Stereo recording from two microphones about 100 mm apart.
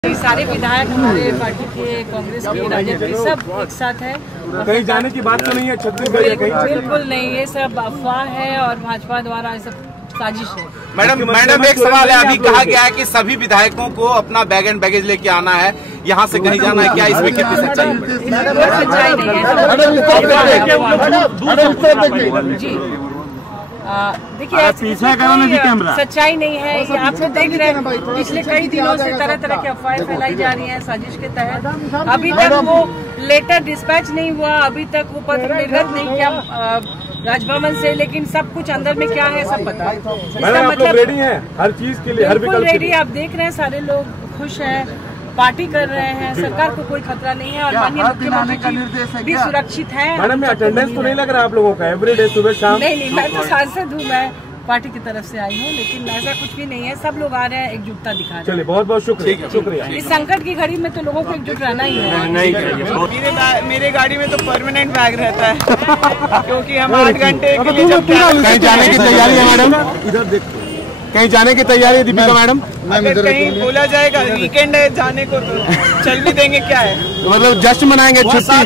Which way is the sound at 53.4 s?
Centre (ahead or behind).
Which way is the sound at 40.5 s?
5° right (ahead or behind).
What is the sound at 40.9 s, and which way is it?
Speech, 20° left (ahead or behind).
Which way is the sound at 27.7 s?
20° left (ahead or behind).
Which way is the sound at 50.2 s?
25° left (ahead or behind).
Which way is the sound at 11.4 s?
35° left (ahead or behind).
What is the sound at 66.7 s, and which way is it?
Speech, 10° right (ahead or behind).